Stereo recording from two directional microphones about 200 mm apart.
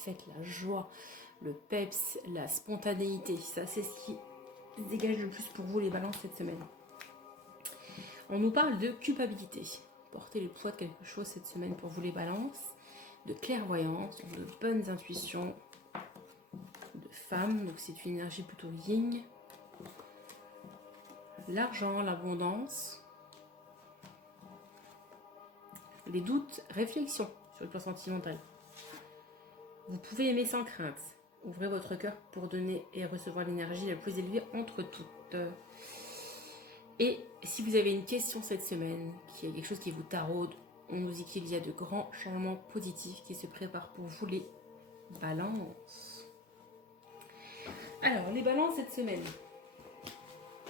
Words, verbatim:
fête, la joie, le peps, la spontanéité. Ça, c'est ce qui se dégage le plus pour vous, les balances, cette semaine. On nous parle de culpabilité. Portez le poids de quelque chose cette semaine pour vous, les balances. De clairvoyance, de bonnes intuitions, de femmes. Donc, c'est une énergie plutôt yin. L'argent, l'abondance. Les doutes, réflexion sur le plan sentimental. Vous pouvez aimer sans crainte. Ouvrez votre cœur pour donner et recevoir l'énergie la plus élevée entre toutes. Et si vous avez une question cette semaine, qu'il y a quelque chose qui vous taraude, on nous dit qu'il y a de grands changements positifs qui se préparent pour vous, les balances. Alors, les balances cette semaine.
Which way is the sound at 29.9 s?
45° right (ahead or behind).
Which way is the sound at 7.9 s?
45° right (ahead or behind).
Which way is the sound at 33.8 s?
40° right (ahead or behind).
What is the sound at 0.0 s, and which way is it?
Speech, 40° right (ahead or behind).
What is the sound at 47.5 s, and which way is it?
Music, 50° right (ahead or behind).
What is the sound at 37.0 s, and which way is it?
A woman's voice, 45° right (ahead or behind).